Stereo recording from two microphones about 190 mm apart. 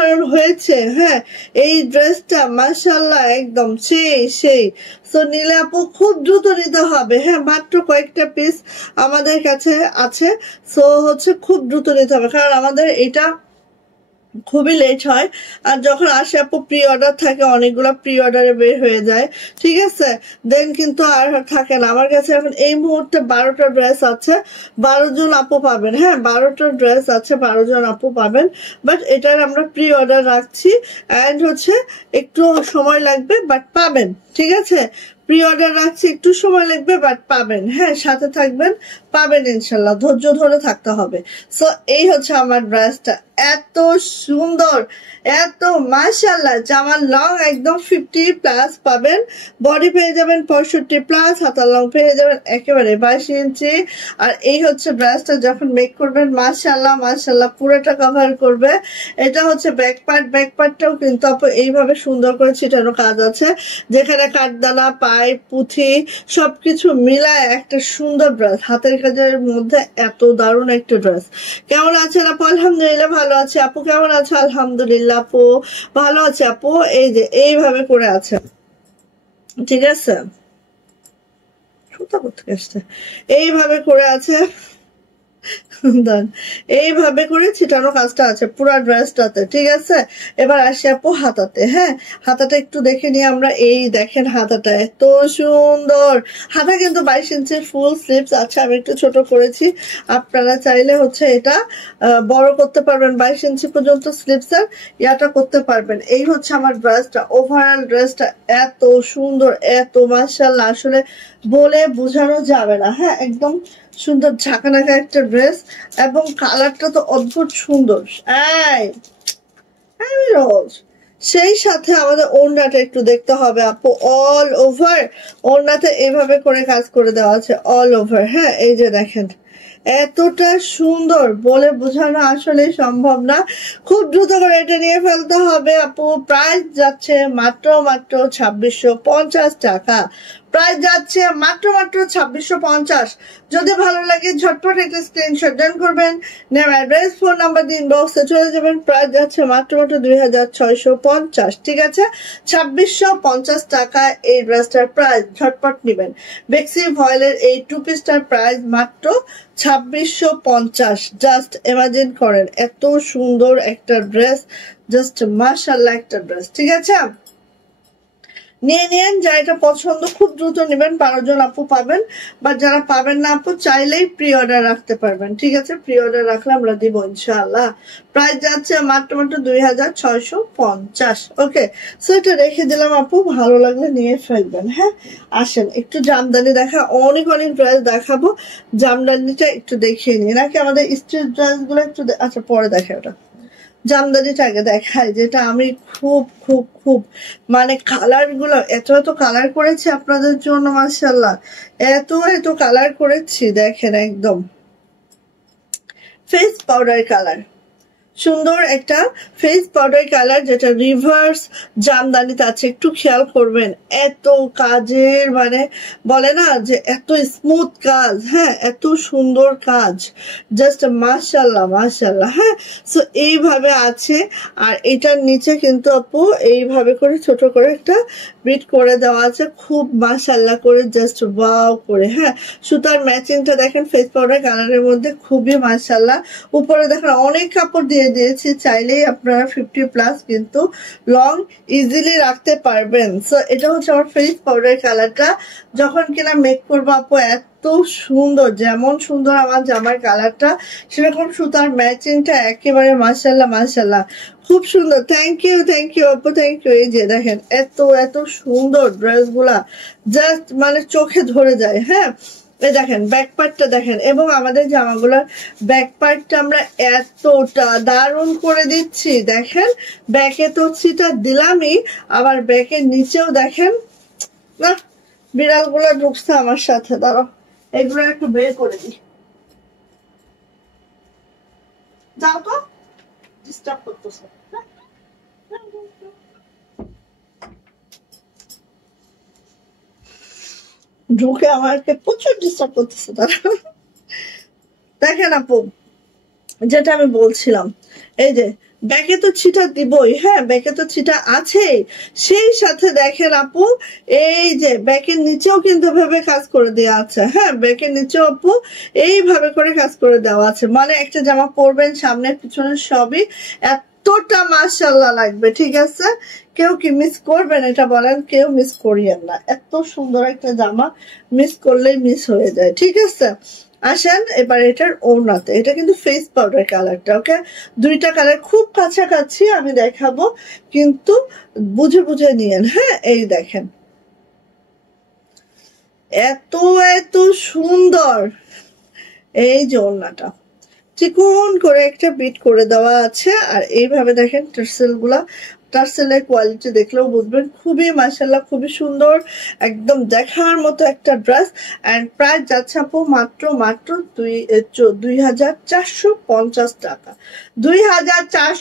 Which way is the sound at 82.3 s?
30° left (ahead or behind).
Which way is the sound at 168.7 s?
25° left (ahead or behind).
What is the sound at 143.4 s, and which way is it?
Speech, 25° left (ahead or behind).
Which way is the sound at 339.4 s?
25° left (ahead or behind).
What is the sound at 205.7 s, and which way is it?
Speech, 25° left (ahead or behind).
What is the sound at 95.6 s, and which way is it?
Speech, 30° left (ahead or behind).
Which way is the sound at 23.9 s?
35° left (ahead or behind).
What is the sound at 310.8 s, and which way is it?
A woman's voice, 30° left (ahead or behind).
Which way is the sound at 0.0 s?
30° left (ahead or behind).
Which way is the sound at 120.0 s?
25° left (ahead or behind).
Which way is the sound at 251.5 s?
25° left (ahead or behind).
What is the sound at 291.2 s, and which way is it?
Speech, 30° left (ahead or behind).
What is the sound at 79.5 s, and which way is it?
A woman's voice, 30° left (ahead or behind).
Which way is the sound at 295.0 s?
20° left (ahead or behind).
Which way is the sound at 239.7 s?
20° left (ahead or behind).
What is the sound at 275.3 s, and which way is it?
Speech, 25° left (ahead or behind).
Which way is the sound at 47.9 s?
30° left (ahead or behind).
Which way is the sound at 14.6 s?
25° left (ahead or behind).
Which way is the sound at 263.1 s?
30° left (ahead or behind).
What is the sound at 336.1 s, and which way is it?
Speech, 25° left (ahead or behind).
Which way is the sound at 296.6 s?
20° left (ahead or behind).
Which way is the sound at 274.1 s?
30° left (ahead or behind).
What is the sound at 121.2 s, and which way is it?
Speech, 25° left (ahead or behind).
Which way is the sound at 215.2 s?
30° left (ahead or behind).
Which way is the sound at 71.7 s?
35° left (ahead or behind).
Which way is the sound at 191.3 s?
25° left (ahead or behind).